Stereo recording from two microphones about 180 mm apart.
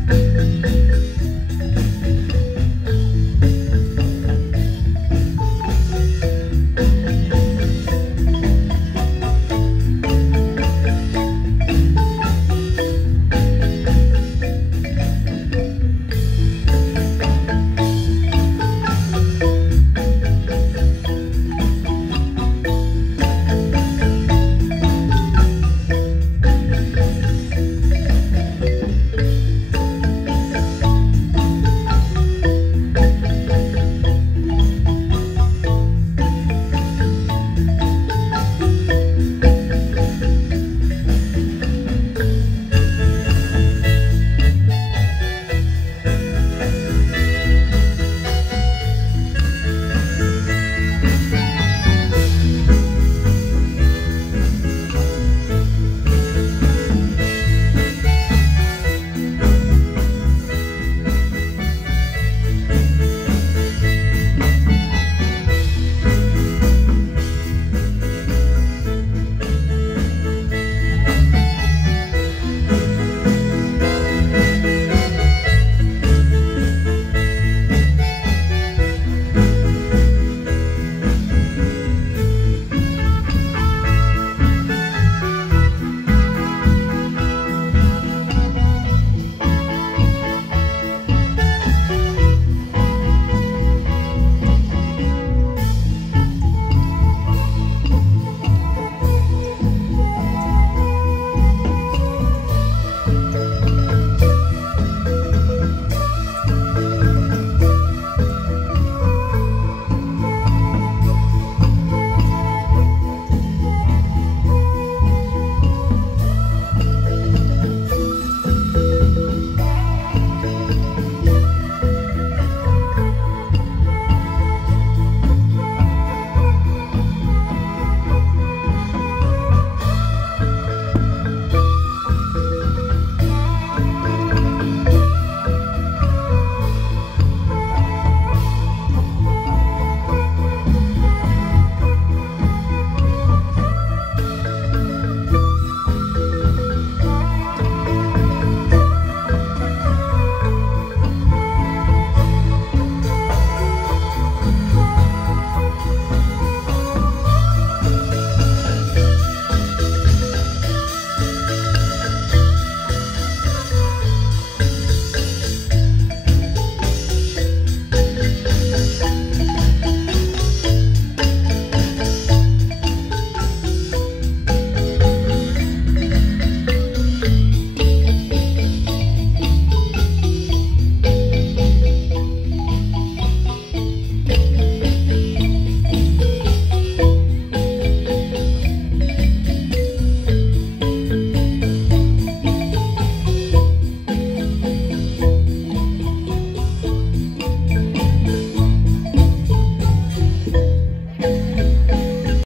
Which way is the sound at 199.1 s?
30° right (ahead or behind).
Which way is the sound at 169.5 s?
25° right (ahead or behind).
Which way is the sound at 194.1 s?
30° right (ahead or behind).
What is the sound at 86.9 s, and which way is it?
Music, 30° right (ahead or behind).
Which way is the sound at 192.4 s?
35° right (ahead or behind).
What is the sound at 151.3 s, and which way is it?
Music, 15° right (ahead or behind).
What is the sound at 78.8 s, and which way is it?
Music, 20° right (ahead or behind).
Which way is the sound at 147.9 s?
20° right (ahead or behind).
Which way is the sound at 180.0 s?
5° right (ahead or behind).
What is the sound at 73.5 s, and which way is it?
Harmonica, 20° right (ahead or behind).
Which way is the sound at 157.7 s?
25° right (ahead or behind).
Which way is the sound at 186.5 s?
5° right (ahead or behind).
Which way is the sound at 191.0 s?
35° right (ahead or behind).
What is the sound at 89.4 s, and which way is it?
Music, 25° right (ahead or behind).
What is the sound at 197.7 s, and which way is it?
Marimba, 35° right (ahead or behind).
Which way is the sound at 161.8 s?
5° left (ahead or behind).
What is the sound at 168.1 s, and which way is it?
Music, 5° left (ahead or behind).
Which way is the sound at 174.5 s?
20° right (ahead or behind).